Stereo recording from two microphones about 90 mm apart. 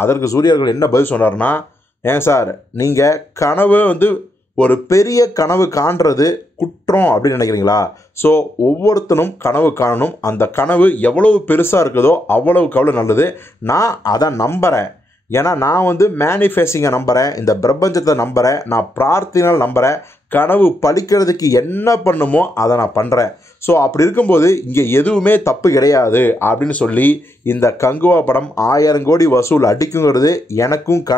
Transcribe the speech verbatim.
அதற்கு சூரிய அவர்கள் என்ன பதில் சொன்னார்னா, ஏன் சார் நீங்கள் கனவு வந்து ஒரு பெரிய கனவு காண்றது குற்றம் அப்படின்னு நினைக்கிறீங்களா? ஸோ ஒவ்வொருத்தனும் கனவு காணணும். அந்த கனவு எவ்வளவு பெருசாக இருக்குதோ அவ்வளவுக்கு அவ்வளோ நல்லது. நான் அதை நம்புகிறேன். ஏன்னா நான் வந்து மேனிஃபெஸ்டிங்கை நம்புகிறேன், இந்த பிரபஞ்சத்தை நம்புகிறேன், நான் பிரார்த்தனைகள் நம்புகிறேன். கனவு பழிக்கிறதுக்கு என்ன பண்ணுமோ அதை நான் பண்ணுறேன். ஸோ அப்படி இருக்கும்போது இங்கே எதுவுமே தப்பு கிடையாது அப்படின்னு சொல்லி இந்த கங்குவா படம் ஆயிரம் கோடி வசூல் அடிக்குங்கிறது எனக்கும்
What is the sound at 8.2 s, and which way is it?
Speech, 30° left (ahead or behind).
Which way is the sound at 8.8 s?
40° left (ahead or behind).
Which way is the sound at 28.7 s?
40° left (ahead or behind).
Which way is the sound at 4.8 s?
35° left (ahead or behind).